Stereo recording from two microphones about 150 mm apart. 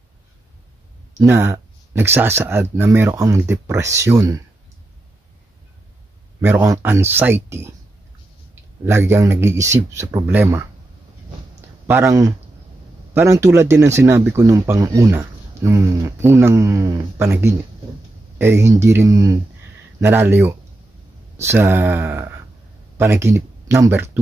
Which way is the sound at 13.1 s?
20° right (ahead or behind).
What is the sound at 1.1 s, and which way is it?
Speech, 20° right (ahead or behind).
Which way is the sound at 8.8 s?
15° right (ahead or behind).